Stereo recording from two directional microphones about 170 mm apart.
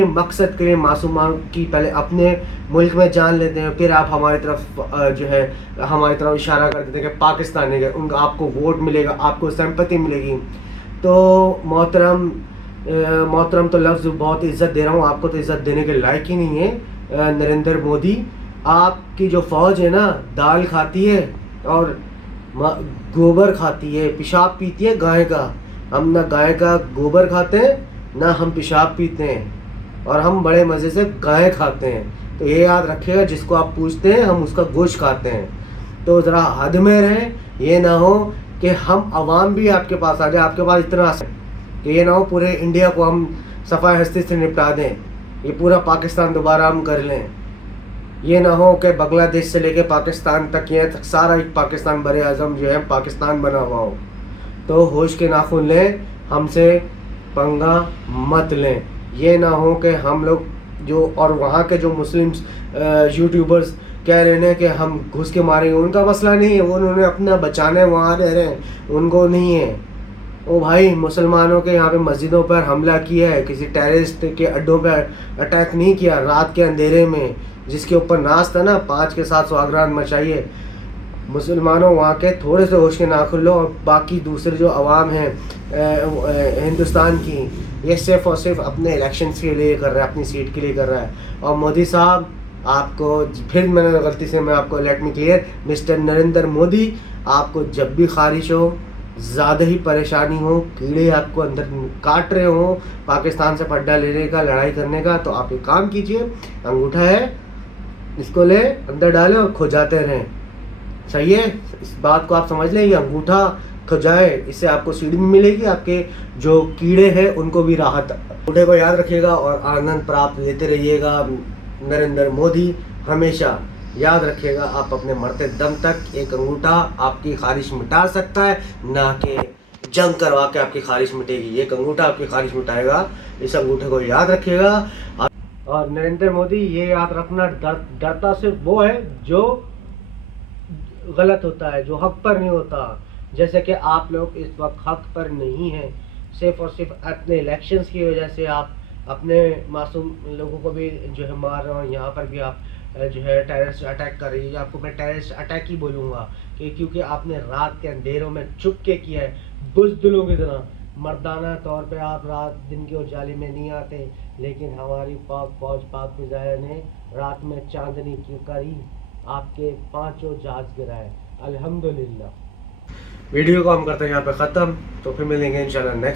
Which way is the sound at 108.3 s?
25° left (ahead or behind).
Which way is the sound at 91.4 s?
25° left (ahead or behind).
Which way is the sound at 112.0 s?
20° left (ahead or behind).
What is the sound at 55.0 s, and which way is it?
Speech, 25° left (ahead or behind).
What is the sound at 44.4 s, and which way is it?
Speech, 25° left (ahead or behind).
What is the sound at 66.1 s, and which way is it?
Speech, 25° left (ahead or behind).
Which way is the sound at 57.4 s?
25° left (ahead or behind).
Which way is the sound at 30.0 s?
20° left (ahead or behind).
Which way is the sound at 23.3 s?
25° left (ahead or behind).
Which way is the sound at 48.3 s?
20° left (ahead or behind).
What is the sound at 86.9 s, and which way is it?
Speech, 25° left (ahead or behind).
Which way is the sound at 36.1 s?
25° left (ahead or behind).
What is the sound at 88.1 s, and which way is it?
Speech, 25° left (ahead or behind).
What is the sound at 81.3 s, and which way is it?
Speech, 25° left (ahead or behind).